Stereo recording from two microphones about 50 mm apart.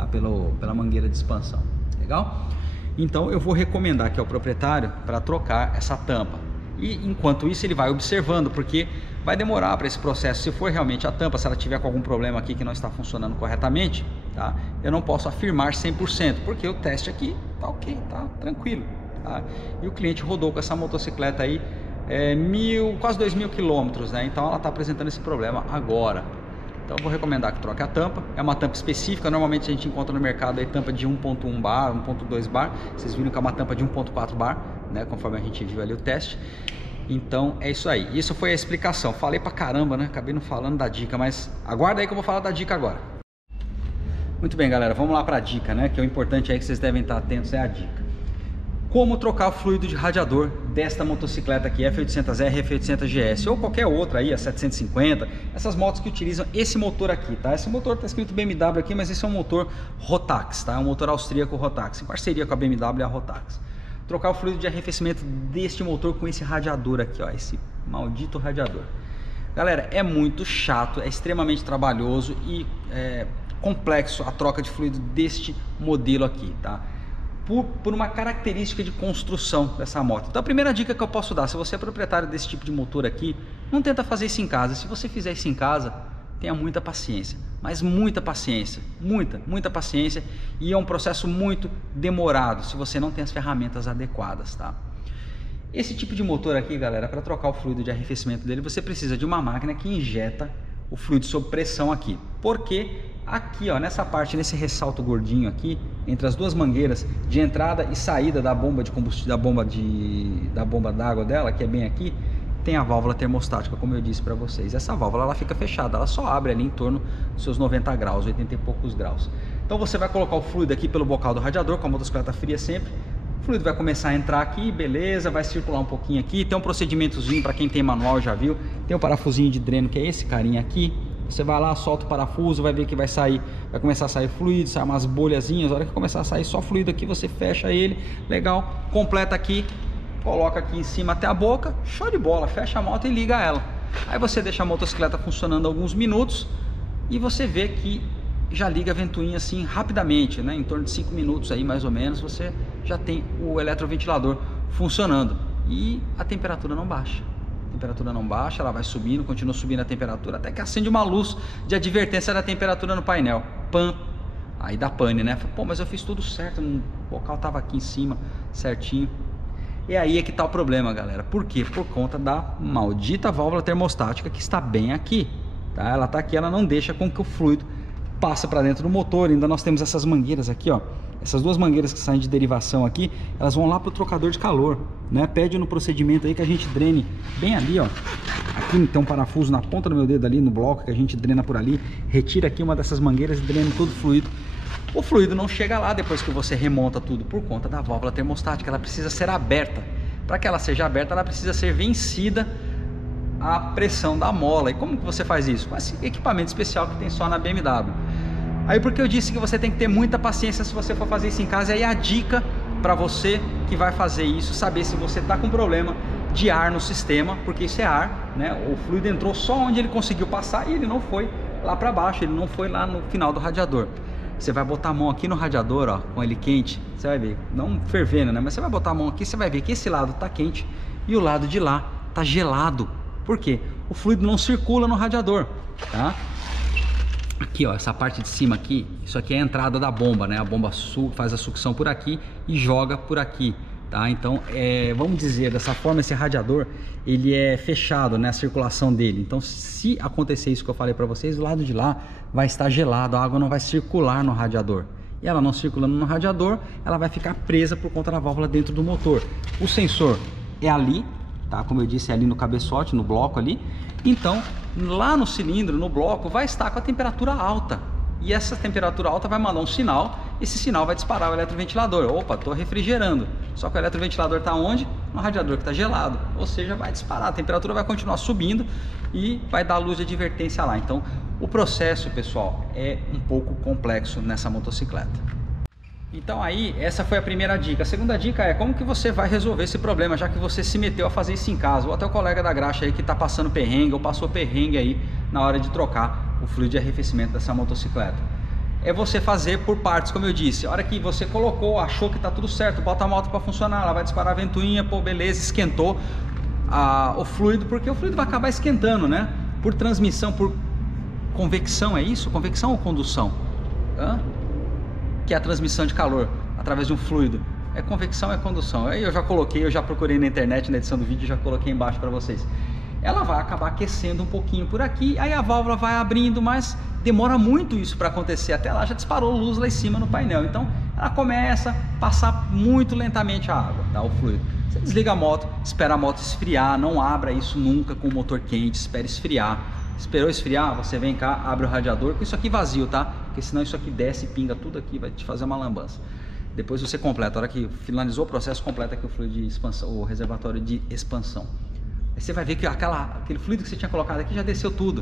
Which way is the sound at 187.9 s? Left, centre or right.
Centre.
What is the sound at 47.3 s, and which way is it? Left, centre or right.
A man's voice, centre.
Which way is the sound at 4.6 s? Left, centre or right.
Centre.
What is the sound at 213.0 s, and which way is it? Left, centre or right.
A man's voice, centre.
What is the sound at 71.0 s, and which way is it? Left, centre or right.
A man's voice, centre.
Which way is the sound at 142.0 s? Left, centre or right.
Centre.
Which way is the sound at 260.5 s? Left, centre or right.
Centre.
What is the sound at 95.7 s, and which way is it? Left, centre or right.
A man's voice, centre.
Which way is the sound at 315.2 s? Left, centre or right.
Centre.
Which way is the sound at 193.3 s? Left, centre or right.
Centre.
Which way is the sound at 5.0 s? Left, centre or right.
Centre.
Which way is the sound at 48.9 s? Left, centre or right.
Centre.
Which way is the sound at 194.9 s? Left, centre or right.
Centre.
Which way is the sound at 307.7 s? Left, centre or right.
Centre.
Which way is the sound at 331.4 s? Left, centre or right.
Centre.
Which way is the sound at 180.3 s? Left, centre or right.
Left.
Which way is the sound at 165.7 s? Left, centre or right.
Centre.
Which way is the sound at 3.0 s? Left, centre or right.
Left.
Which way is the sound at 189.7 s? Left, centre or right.
Left.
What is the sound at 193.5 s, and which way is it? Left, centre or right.
Speech, centre.